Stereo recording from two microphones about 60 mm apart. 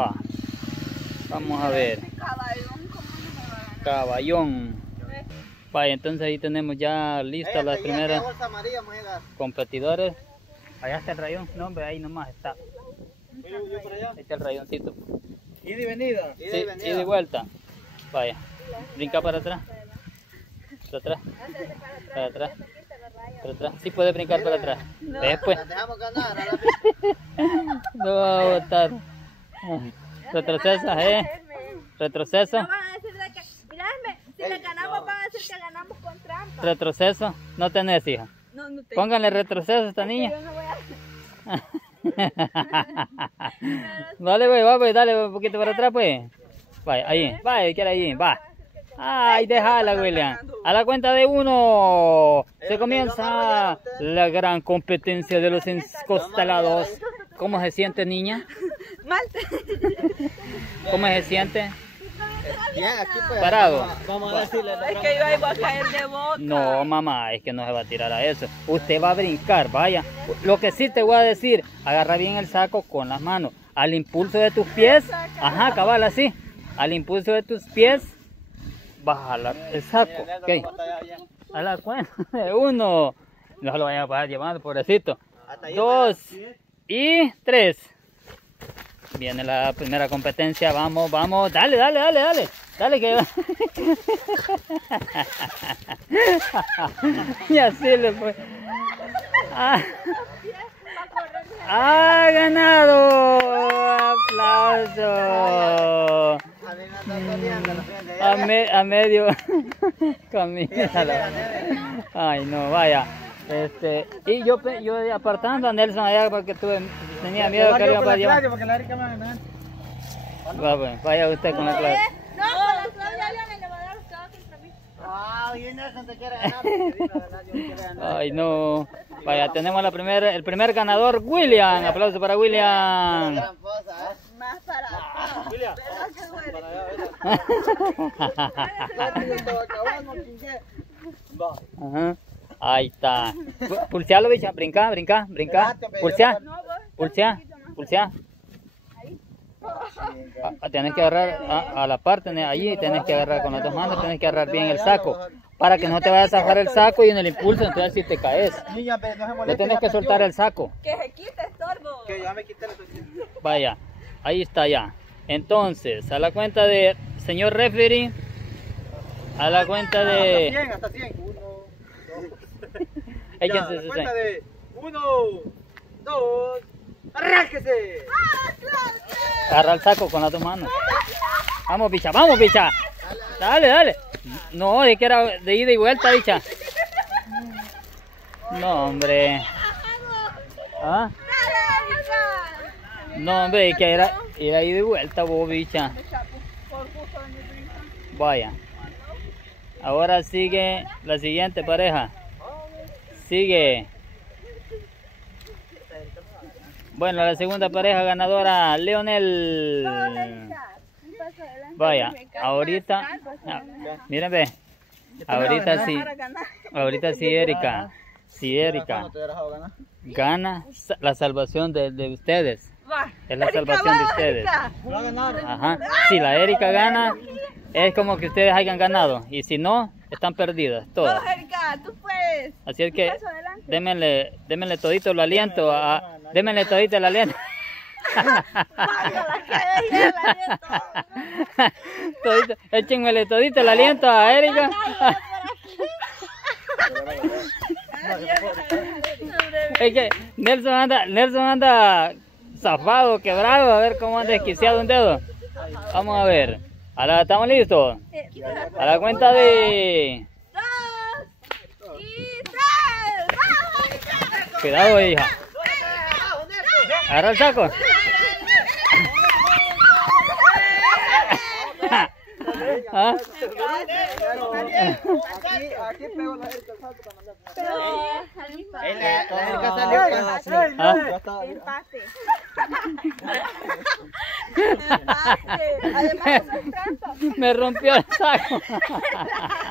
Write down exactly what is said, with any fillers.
Vamos a ver. Caballón. Vaya, entonces ahí tenemos ya listas las primeras competidores. Allá está el rayón. No, hombre, ahí nomás está. Ahí está el rayoncito. ¿Ida y venida? Sí, ida y vuelta. Vaya. Brinca para atrás. Para atrás. Para atrás. Para atrás. Sí puede brincar para atrás. No, después. La dejamos ganar. A la... No va a botar. Retrocesa, eh. Retrocesa. Si le ganamos, van a decir que ganamos con trampa. Retroceso. No tenés, hija. No, no tengo. Pónganle retroceso a esta niña. Yo no voy a... Dale, pues, va, pues, dale un poquito para atrás, pues. Vaya, ahí, vaya, quiere ahí, va. Ay, déjala, William. A la cuenta de uno se comienza la gran competencia de los encostalados. ¿Cómo se siente, niña? Mal. ¿Cómo se siente? Bien, aquí pues, parado. Vamos, vamos a decirle. Es que yo ahí voy a caer de boca. No, mamá, es que no se va a tirar a eso. Usted va a brincar, vaya. Lo que sí te voy a decir, agarra bien el saco con las manos. Al impulso de tus pies, ajá, cabal, así. Al impulso de tus pies, baja el saco. Okay. A la cuenta de uno. No se lo vayan a pasar llevando, pobrecito. Dos y tres. Viene la primera competencia, vamos, vamos, dale, dale, dale, dale, dale que va. Y así le fue. Ah, ¡ha ganado! ¡Aplauso! A, me, a medio camino. Ay, no, vaya. Este, y yo, yo apartando a Nelson allá porque tuve, tenía miedo que iba para allá. Va, pues, vaya usted con la clave. No, con la Claudia Leone le va a dar usted contra mí. Ay, Nelson te quiere ganar. Ay, no. Vaya, tenemos la primer, el primer ganador, William. Aplauso para William. Más para acá. William. Ajá. Ahí está. Pulsealo, bicha. Brinca, brinca, brinca. Pulsea. Pulsea. Pulsea. Ah, tienes que agarrar a, a la parte, allí tienes que agarrar con las dos manos, tienes que agarrar bien el saco. Para que no te vayas a zafar el saco y en el impulso, entonces si te caes. Le tienes que soltar el saco. Que se quite, estorbo. Que ya me quité el estorbo. Vaya, ahí está ya. Entonces, a la cuenta de señor referee, a la cuenta de... Hasta cien, hasta cien. Ya, la cuenta de uno, dos, ¡arránquese! Agarra el saco con las dos manos. Vamos, bicha, vamos, bicha. Dale, dale. No, de que era de ida y vuelta, bicha. No, hombre. ¿Ah? No, hombre, de que era, era ida y vuelta, vos, bicha. Vaya. Ahora sigue la siguiente pareja. Sigue. Bueno, la segunda pareja ganadora, Leonel. Vaya, ahorita, ah, miren, ve. Ahorita sí, ahorita sí, Erika. Sí, Erika. Gana la salvación de, de ustedes. Es la salvación de ustedes. Ajá. Si la Erika gana, es como que ustedes hayan ganado. Y si no, están perdidas todas. Así es que démenle, démenle todito el aliento. A, démenle todito el aliento. Todito, échenmele todito el aliento a Erika. Es que Nelson anda, Nelson anda zafado, quebrado, a ver cómo anda desquiciado un dedo. Vamos a ver. Ahora estamos listos. A la cuenta de... dos y tres. Cuidado, hija. Agarra el saco. ¿Ah? Aquí pego la Erika el salto para mandar. La Erika salió con empate. Me rompió el saco.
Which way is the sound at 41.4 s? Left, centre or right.
Left.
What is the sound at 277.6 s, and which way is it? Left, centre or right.
Speech, centre.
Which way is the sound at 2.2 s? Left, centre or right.
Left.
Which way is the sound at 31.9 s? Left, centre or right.
Left.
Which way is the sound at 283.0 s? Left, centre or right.
Right.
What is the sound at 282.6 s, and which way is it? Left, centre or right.
Speech, centre.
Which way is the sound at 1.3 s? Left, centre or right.
Centre.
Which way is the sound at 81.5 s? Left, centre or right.
Left.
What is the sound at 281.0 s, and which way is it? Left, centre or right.
Speech, left.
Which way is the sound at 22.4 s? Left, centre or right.
Centre.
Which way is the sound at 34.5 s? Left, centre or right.
Centre.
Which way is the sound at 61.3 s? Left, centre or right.
Centre.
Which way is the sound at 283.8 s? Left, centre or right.
Centre.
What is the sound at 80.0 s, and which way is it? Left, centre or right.
Speech, centre.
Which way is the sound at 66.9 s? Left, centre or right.
Left.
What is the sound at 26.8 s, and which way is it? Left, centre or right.
Speech, left.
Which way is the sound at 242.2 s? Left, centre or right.
Centre.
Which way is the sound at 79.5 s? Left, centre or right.
Left.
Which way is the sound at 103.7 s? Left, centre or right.
Left.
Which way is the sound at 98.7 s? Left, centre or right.
Centre.